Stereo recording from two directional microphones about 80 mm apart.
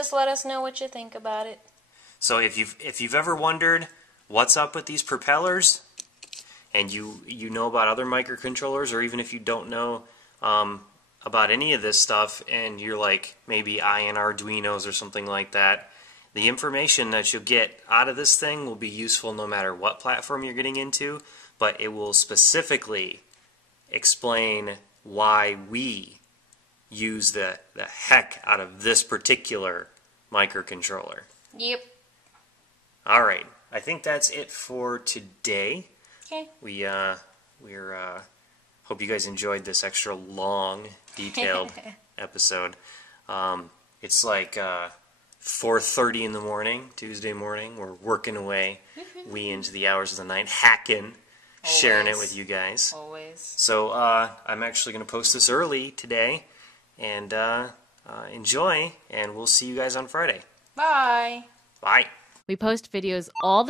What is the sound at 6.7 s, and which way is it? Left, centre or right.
Speech, left.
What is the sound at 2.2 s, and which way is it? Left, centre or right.
Speech, left.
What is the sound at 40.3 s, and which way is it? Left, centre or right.
Speech, left.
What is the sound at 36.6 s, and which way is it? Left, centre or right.
Speech, left.